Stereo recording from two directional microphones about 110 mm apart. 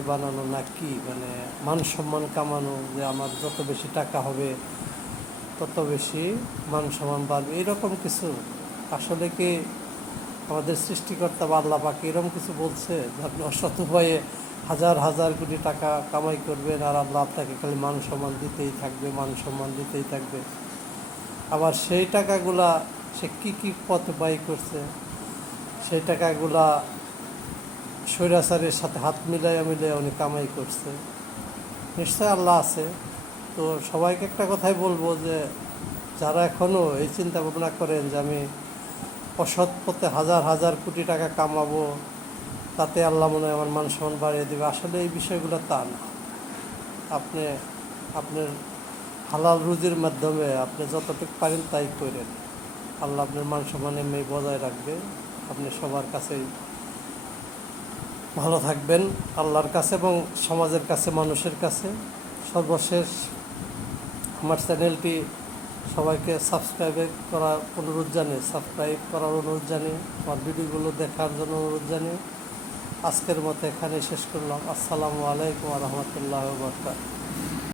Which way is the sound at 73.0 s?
25° right (ahead or behind).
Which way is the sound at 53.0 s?
20° right (ahead or behind).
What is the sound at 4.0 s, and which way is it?
Speech, 15° right (ahead or behind).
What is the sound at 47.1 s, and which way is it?
Speech, 25° right (ahead or behind).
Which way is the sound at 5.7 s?
25° right (ahead or behind).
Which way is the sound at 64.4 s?
20° right (ahead or behind).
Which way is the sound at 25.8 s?
25° right (ahead or behind).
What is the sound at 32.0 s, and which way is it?
Speech, 30° right (ahead or behind).